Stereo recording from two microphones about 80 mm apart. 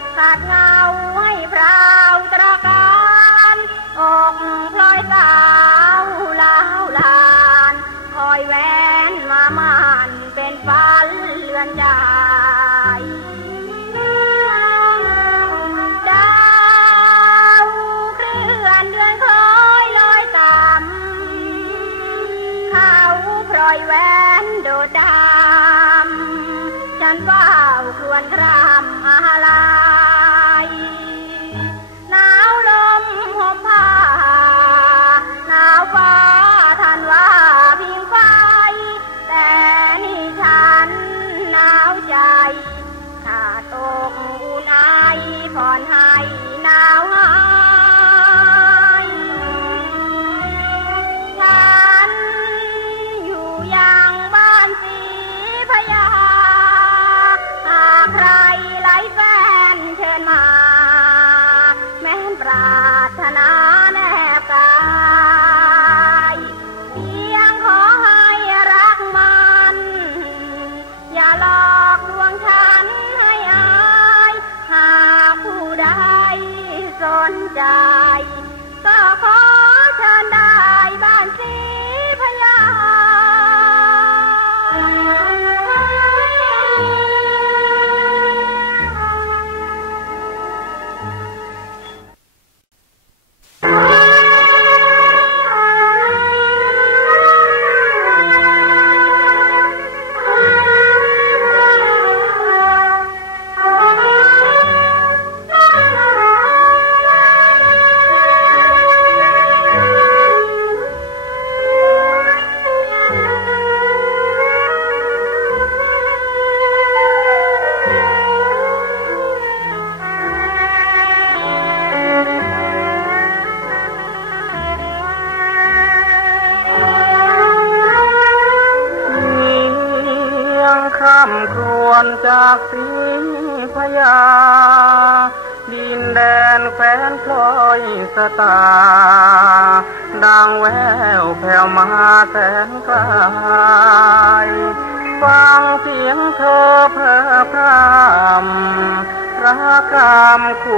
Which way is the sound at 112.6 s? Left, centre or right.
Right.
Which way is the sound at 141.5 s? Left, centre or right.
Right.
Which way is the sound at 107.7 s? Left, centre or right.
Right.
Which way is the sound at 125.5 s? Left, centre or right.
Right.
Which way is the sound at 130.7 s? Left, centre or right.
Right.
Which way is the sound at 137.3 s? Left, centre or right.
Right.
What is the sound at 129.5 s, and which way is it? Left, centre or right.
Music, right.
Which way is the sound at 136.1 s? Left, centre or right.
Right.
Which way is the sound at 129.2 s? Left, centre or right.
Right.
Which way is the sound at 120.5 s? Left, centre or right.
Right.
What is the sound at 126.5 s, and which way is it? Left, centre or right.
Music, right.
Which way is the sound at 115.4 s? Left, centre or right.
Right.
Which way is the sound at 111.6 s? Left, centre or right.
Right.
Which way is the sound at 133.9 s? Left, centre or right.
Right.